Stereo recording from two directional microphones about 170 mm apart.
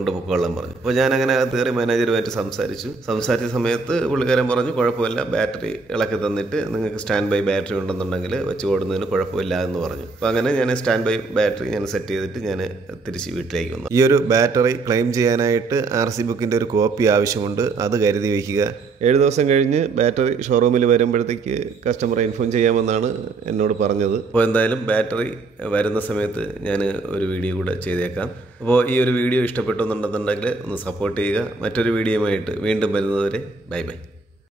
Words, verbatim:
കൊണ്ട് പൊക്കോളാൻ പറഞ്ഞു. അപ്പോൾ ഞാനങ്ങനെ കയറി മാനേജറുമായിട്ട് സംസാരിച്ചു. സംസാരിച്ച സമയത്ത് പുള്ളിക്കാരൻ പറഞ്ഞു കുഴപ്പമില്ല, ബാറ്ററി ഇളക്കി തന്നിട്ട് നിങ്ങൾക്ക് സ്റ്റാൻഡ് ബൈ ബാറ്ററി ഉണ്ടെന്നുണ്ടെങ്കിൽ വെച്ച് കൊടുക്കുന്നതിന് കുഴപ്പമില്ല എന്ന് പറഞ്ഞു. അപ്പോൾ അങ്ങനെ ഞാൻ സ്റ്റാൻഡ് ബൈ ബാറ്ററി ഞാൻ സെറ്റ് ചെയ്തിട്ട് ഞാൻ തിരിച്ച് വീട്ടിലേക്ക് വന്നു. ഈ ഒരു ബാറ്ററി ക്ലെയിം ചെയ്യാനായിട്ട് ആർ സി ബുക്കിൻ്റെ ഒരു കോപ്പി ആവശ്യമുണ്ട്, അത് കരുതി വയ്ക്കുക. ഏഴ് ദിവസം കഴിഞ്ഞ് ബാറ്ററി ഷോറൂമിൽ വരുമ്പോഴത്തേക്ക് കസ്റ്റമറെ ഇൻഫോം ചെയ്യാമെന്നാണ് എന്നോട് പറഞ്ഞത്. അപ്പോൾ എന്തായാലും ബാറ്ററി വരുന്ന സമയത്ത് ഞാൻ ഒരു വീഡിയോ കൂടെ ചെയ്തേക്കാം. അപ്പോൾ ഈ ഒരു വീഡിയോ ഇഷ്ടപ്പെട്ടെന്നുണ്ടെന്നുണ്ടെങ്കിൽ ഒന്ന് സപ്പോർട്ട് ചെയ്യുക. മറ്റൊരു വീഡിയോയുമായിട്ട് വീണ്ടും വരുന്നതുവരെ ബൈ ബൈ.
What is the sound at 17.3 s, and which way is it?
Speech, 20° right (ahead or behind).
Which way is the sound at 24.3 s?
10° left (ahead or behind).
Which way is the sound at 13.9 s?
20° right (ahead or behind).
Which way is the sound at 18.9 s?
40° right (ahead or behind).